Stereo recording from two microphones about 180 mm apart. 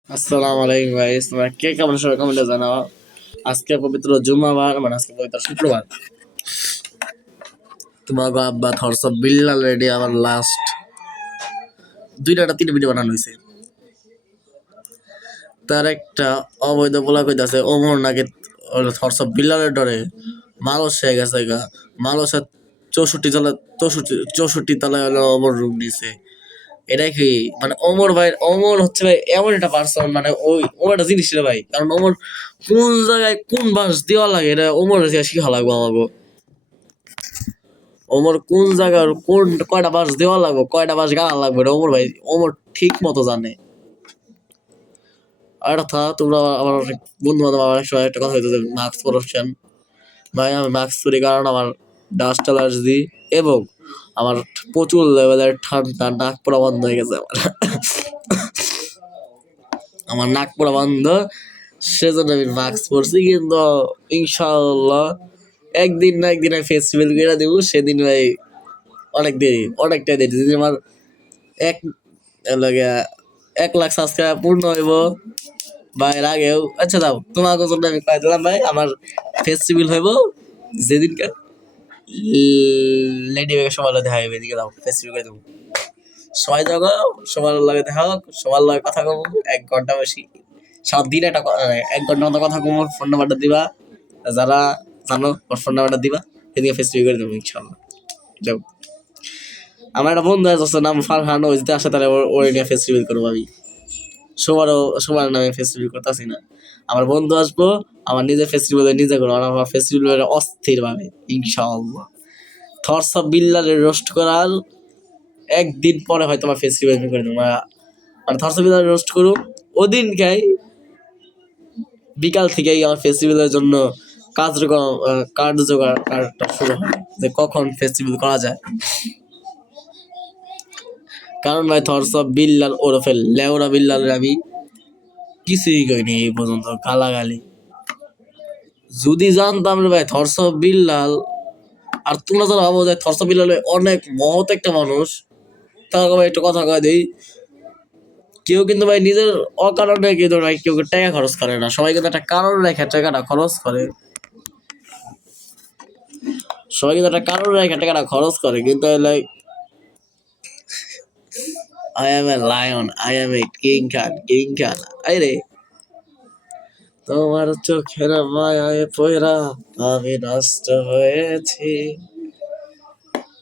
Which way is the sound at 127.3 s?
5° right (ahead or behind).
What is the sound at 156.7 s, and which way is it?
Speech, 5° right (ahead or behind).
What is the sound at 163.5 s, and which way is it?
Speech, 10° right (ahead or behind).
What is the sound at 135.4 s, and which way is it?
A man's voice, 10° right (ahead or behind).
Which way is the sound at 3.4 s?
5° left (ahead or behind).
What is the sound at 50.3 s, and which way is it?
Speech, 5° right (ahead or behind).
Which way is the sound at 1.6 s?
5° left (ahead or behind).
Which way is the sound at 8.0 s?
15° left (ahead or behind).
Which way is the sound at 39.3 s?
10° right (ahead or behind).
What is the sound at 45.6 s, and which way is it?
Speech, 10° right (ahead or behind).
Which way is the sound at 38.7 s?
40° left (ahead or behind).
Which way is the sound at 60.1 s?
10° right (ahead or behind).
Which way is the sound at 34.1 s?
55° left (ahead or behind).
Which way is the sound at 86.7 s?
Centre (ahead or behind).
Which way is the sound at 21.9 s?
10° left (ahead or behind).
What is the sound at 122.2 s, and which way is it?
Speech, 5° right (ahead or behind).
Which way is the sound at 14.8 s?
10° left (ahead or behind).